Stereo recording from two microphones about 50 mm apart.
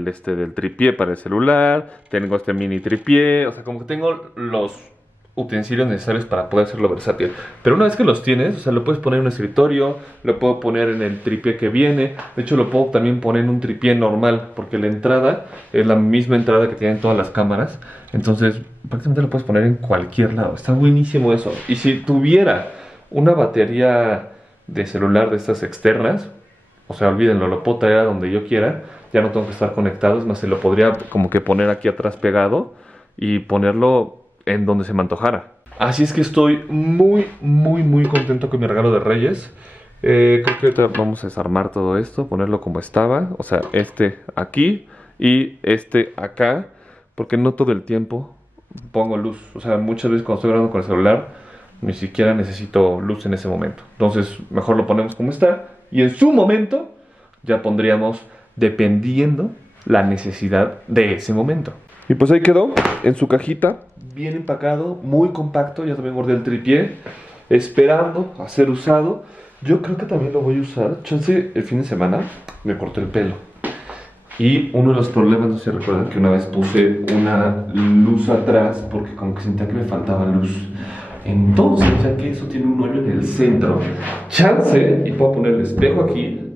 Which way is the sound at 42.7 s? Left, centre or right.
Left.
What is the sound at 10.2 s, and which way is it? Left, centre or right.
Speech, centre.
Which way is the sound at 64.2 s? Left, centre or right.
Centre.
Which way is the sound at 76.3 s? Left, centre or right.
Right.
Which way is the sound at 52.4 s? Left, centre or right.
Centre.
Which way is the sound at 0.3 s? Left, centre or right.
Centre.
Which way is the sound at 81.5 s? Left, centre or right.
Right.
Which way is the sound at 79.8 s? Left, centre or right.
Right.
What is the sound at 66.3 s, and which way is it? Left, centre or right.
A man's voice, right.